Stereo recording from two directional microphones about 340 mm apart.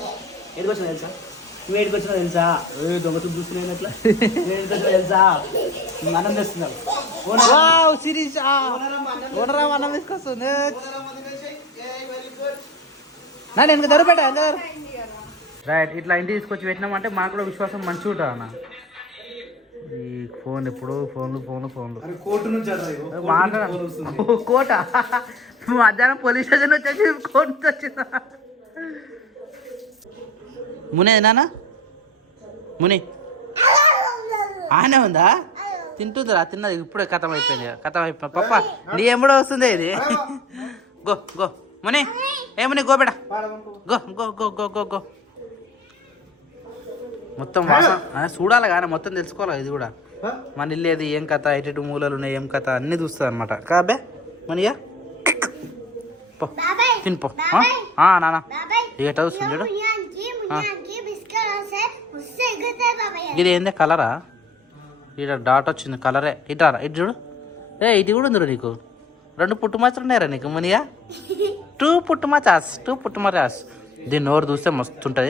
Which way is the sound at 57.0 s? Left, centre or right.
Centre.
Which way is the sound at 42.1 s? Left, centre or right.
Right.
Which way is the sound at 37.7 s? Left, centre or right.
Centre.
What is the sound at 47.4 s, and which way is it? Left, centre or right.
A man's voice, centre.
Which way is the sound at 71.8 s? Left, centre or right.
Centre.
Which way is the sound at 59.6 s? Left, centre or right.
Right.